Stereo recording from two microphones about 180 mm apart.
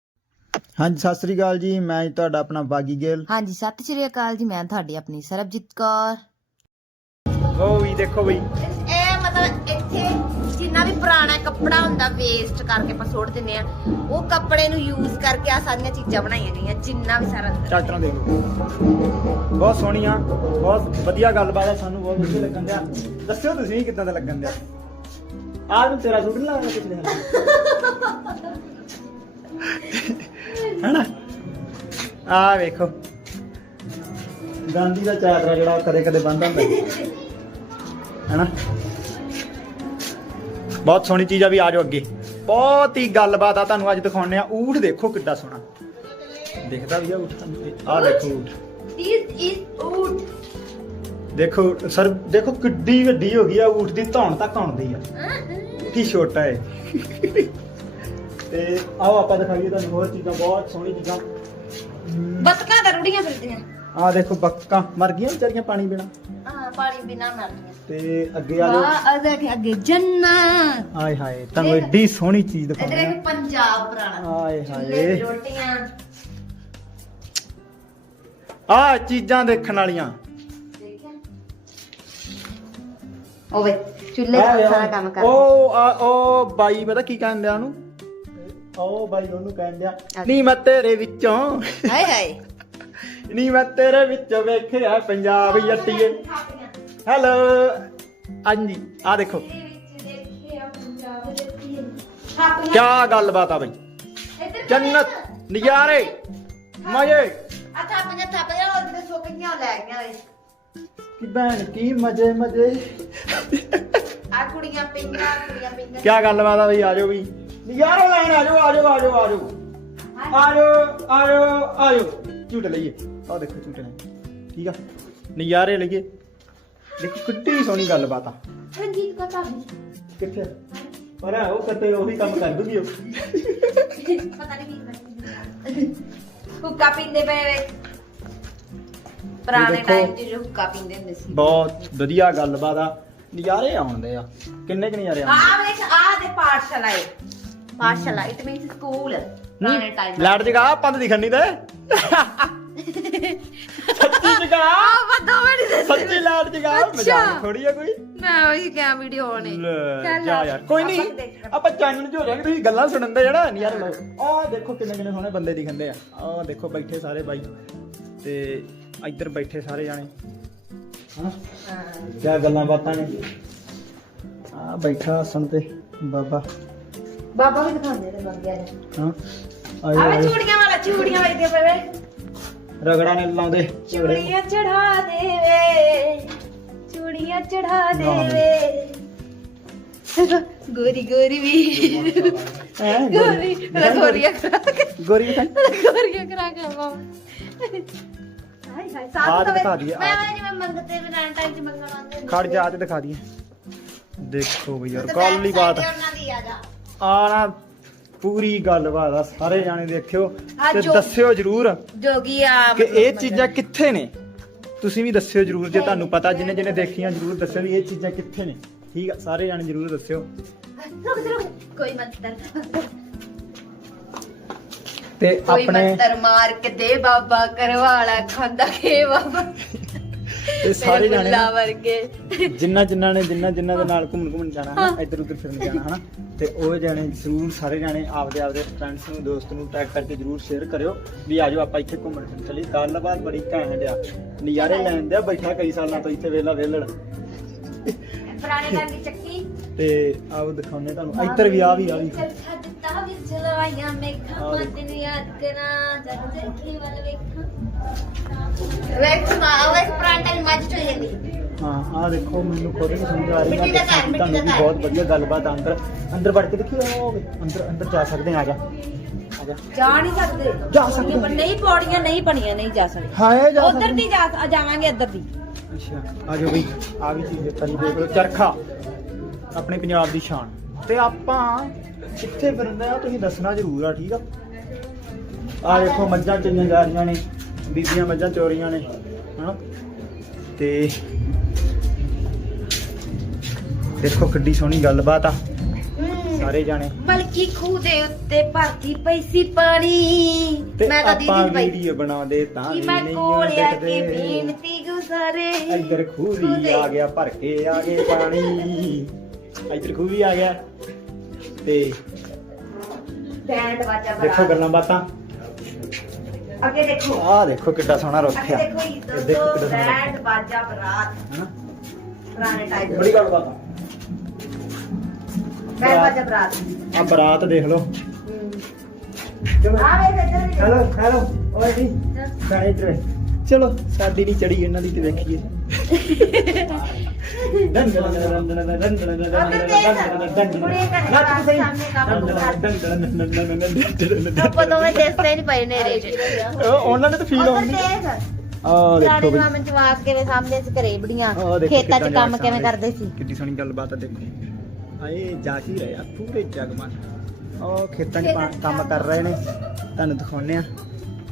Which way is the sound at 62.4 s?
60° left (ahead or behind).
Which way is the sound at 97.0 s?
5° right (ahead or behind).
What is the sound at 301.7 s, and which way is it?
Speech, 20° right (ahead or behind).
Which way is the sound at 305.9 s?
25° right (ahead or behind).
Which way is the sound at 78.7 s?
5° right (ahead or behind).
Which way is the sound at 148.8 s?
25° left (ahead or behind).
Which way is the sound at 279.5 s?
15° right (ahead or behind).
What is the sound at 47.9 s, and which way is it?
A man's voice, 10° right (ahead or behind).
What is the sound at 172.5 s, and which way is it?
Speech, 25° right (ahead or behind).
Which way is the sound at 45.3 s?
5° right (ahead or behind).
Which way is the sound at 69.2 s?
45° left (ahead or behind).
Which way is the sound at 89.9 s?
Centre (ahead or behind).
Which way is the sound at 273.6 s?
35° right (ahead or behind).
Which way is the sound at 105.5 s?
5° right (ahead or behind).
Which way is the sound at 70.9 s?
5° left (ahead or behind).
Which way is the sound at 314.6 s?
40° right (ahead or behind).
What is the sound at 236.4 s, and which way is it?
Speech, 15° right (ahead or behind).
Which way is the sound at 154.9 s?
15° left (ahead or behind).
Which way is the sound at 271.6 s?
15° right (ahead or behind).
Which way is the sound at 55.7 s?
5° right (ahead or behind).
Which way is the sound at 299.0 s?
10° left (ahead or behind).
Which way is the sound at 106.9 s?
5° right (ahead or behind).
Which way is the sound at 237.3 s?
30° right (ahead or behind).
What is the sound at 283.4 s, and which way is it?
Speech, 20° right (ahead or behind).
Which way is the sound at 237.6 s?
15° right (ahead or behind).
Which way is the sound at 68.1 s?
10° right (ahead or behind).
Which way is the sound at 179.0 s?
25° right (ahead or behind).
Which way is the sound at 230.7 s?
25° right (ahead or behind).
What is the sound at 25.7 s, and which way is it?
Speech, 15° right (ahead or behind).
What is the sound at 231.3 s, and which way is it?
A woman's voice, centre (ahead or behind).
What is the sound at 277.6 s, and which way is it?
Speech, 20° right (ahead or behind).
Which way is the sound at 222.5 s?
40° right (ahead or behind).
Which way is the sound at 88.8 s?
25° right (ahead or behind).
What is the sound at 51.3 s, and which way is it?
Speech, 10° right (ahead or behind).